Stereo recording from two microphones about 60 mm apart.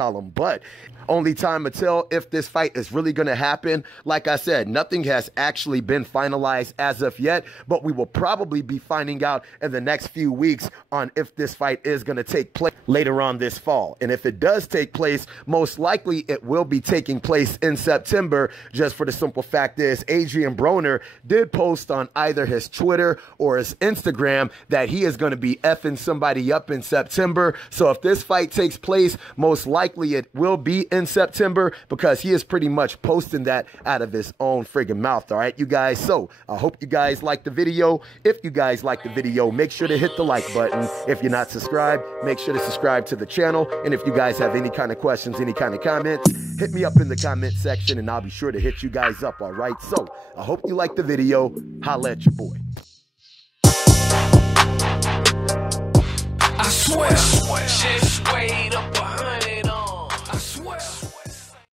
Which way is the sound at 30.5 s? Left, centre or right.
Right.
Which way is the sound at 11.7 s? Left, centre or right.
Right.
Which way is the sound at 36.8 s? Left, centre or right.
Right.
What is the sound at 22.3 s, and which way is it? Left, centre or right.
Speech, right.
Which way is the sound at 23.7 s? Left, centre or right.
Centre.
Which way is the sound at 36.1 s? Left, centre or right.
Right.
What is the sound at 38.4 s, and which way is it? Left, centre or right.
A man's voice, right.